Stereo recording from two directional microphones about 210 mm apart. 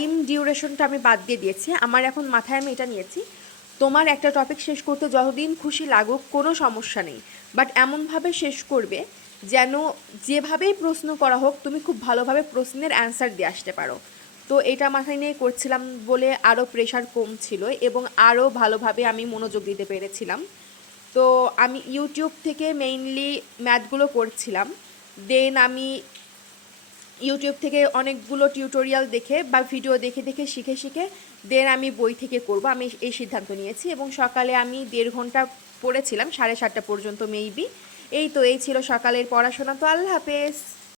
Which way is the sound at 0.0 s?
35° left (ahead or behind).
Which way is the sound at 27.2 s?
30° left (ahead or behind).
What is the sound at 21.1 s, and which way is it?
Speech, 35° left (ahead or behind).